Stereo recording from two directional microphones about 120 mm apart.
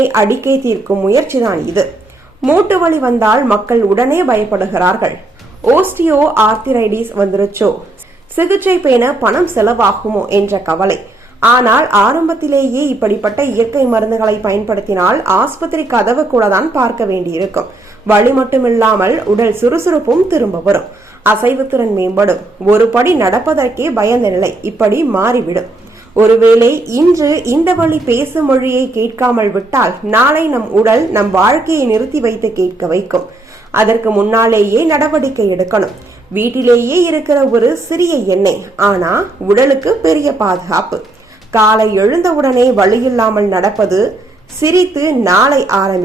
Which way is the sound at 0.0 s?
20° right (ahead or behind).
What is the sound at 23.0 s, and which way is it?
A woman's voice, 25° right (ahead or behind).